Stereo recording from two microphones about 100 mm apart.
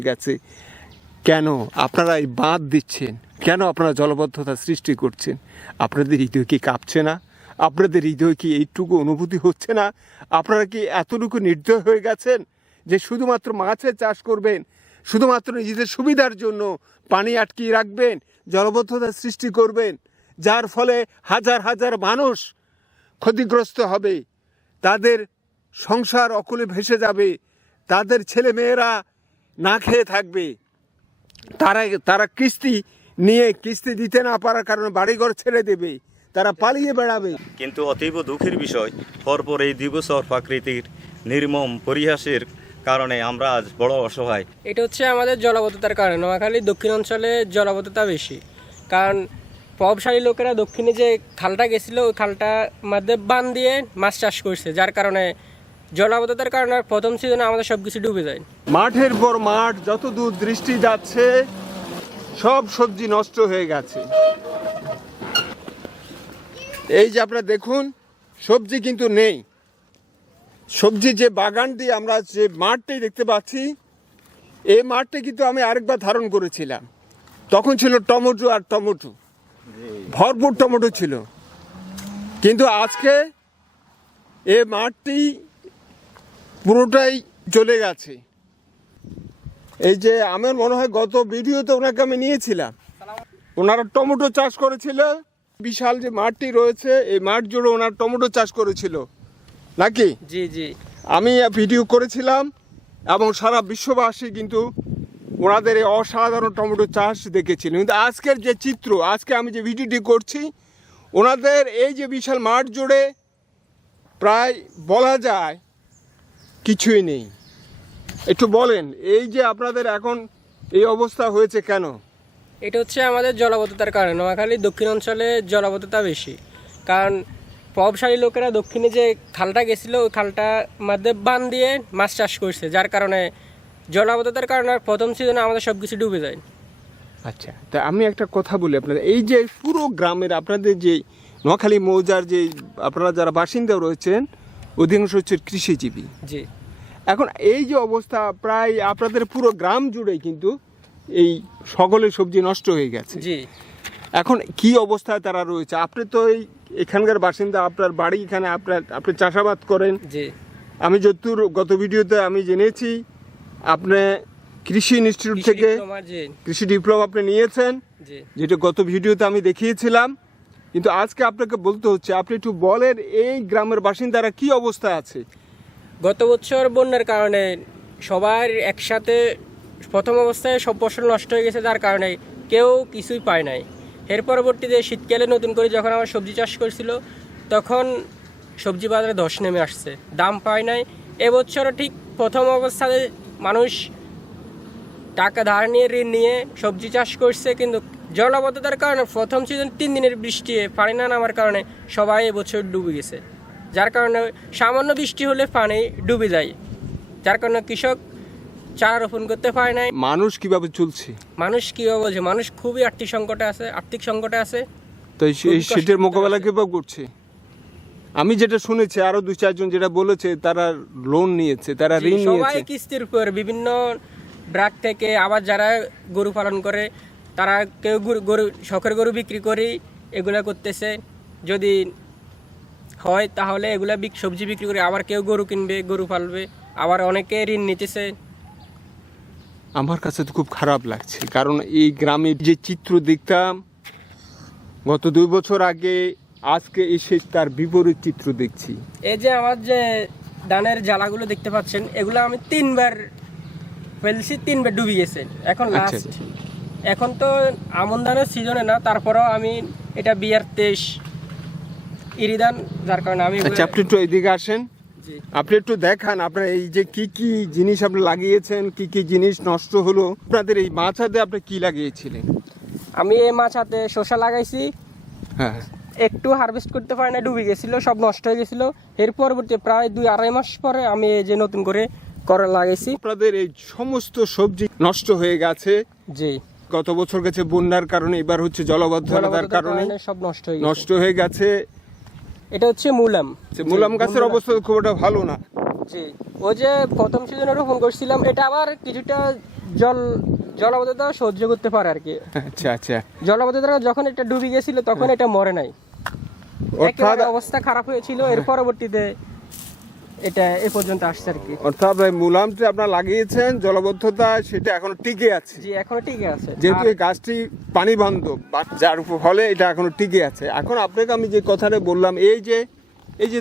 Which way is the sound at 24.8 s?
20° left (ahead or behind).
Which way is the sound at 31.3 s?
5° left (ahead or behind).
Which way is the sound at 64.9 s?
50° right (ahead or behind).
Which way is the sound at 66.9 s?
Centre (ahead or behind).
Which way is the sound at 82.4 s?
20° left (ahead or behind).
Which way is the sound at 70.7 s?
20° left (ahead or behind).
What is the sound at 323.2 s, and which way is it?
Speech, centre (ahead or behind).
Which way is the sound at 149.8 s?
25° left (ahead or behind).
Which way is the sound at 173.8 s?
Centre (ahead or behind).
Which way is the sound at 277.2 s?
30° left (ahead or behind).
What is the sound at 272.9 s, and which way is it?
Speech, 35° left (ahead or behind).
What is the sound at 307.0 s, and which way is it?
Speech, 25° left (ahead or behind).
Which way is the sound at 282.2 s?
30° left (ahead or behind).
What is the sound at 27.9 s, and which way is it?
A man's voice, 30° left (ahead or behind).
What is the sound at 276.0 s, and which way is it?
Speech, 35° left (ahead or behind).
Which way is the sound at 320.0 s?
35° left (ahead or behind).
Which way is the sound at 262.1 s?
5° left (ahead or behind).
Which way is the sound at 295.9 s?
40° left (ahead or behind).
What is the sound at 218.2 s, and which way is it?
Speech, 5° right (ahead or behind).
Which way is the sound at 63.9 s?
60° right (ahead or behind).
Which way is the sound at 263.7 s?
15° left (ahead or behind).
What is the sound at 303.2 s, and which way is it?
Speech, 45° left (ahead or behind).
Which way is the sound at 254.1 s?
25° left (ahead or behind).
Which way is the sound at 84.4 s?
20° left (ahead or behind).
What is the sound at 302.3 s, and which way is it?
Speech, 15° left (ahead or behind).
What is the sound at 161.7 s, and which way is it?
Speech, 5° left (ahead or behind).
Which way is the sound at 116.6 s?
5° left (ahead or behind).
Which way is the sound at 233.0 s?
Centre (ahead or behind).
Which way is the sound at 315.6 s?
40° left (ahead or behind).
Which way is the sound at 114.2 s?
10° right (ahead or behind).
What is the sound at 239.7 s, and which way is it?
Speech, centre (ahead or behind).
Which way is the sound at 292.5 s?
35° left (ahead or behind).